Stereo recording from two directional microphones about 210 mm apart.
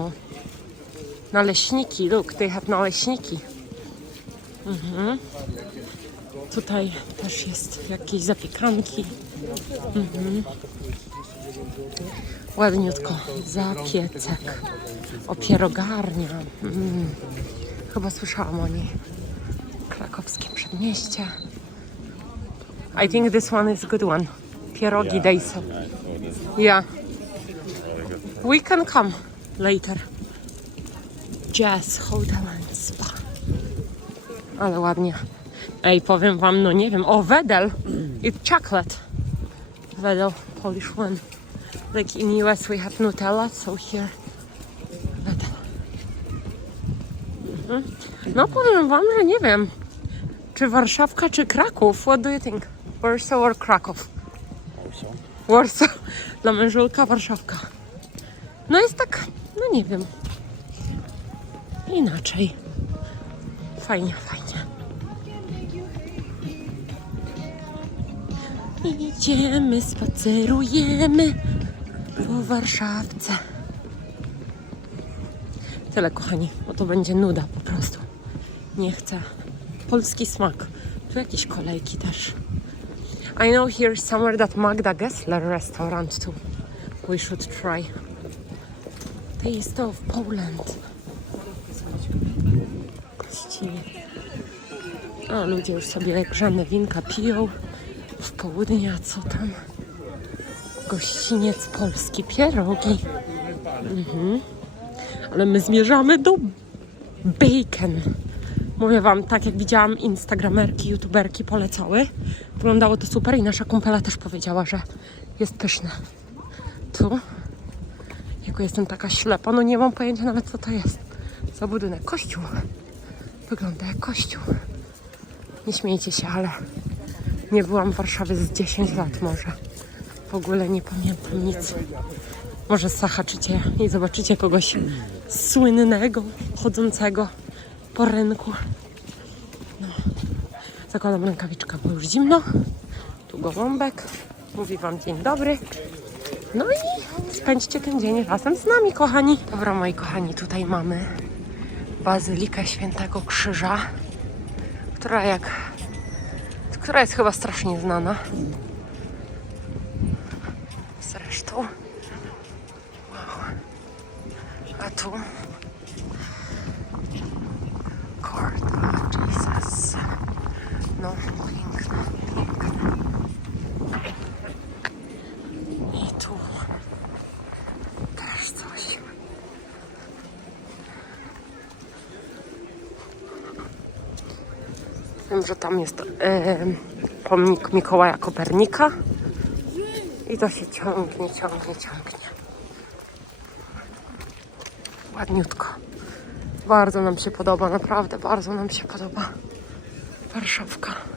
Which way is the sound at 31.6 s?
30° left (ahead or behind).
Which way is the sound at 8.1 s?
30° left (ahead or behind).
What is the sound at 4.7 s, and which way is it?
Speech, 25° left (ahead or behind).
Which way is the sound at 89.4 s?
25° left (ahead or behind).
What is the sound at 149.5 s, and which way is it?
Speech, centre (ahead or behind).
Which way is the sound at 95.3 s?
25° left (ahead or behind).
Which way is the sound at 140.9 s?
20° left (ahead or behind).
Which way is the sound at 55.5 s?
15° left (ahead or behind).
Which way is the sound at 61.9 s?
30° left (ahead or behind).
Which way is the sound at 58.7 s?
20° left (ahead or behind).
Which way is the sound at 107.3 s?
25° left (ahead or behind).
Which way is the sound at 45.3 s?
25° left (ahead or behind).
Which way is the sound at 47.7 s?
25° left (ahead or behind).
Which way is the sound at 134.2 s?
30° left (ahead or behind).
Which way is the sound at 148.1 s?
5° left (ahead or behind).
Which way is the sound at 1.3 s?
20° left (ahead or behind).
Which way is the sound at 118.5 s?
20° left (ahead or behind).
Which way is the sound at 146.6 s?
20° left (ahead or behind).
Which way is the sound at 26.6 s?
20° left (ahead or behind).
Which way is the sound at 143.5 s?
10° left (ahead or behind).